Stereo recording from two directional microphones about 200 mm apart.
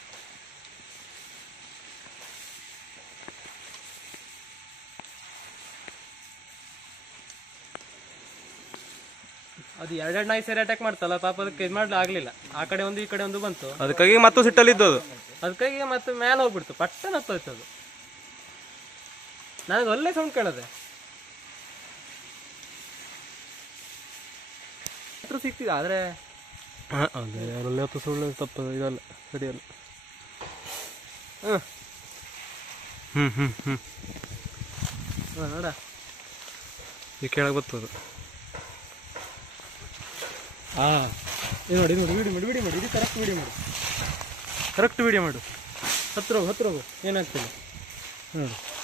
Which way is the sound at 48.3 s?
50° right (ahead or behind).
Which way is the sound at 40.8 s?
45° right (ahead or behind).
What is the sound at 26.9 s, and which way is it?
Speech, centre (ahead or behind).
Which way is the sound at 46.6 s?
35° right (ahead or behind).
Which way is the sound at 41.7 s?
55° right (ahead or behind).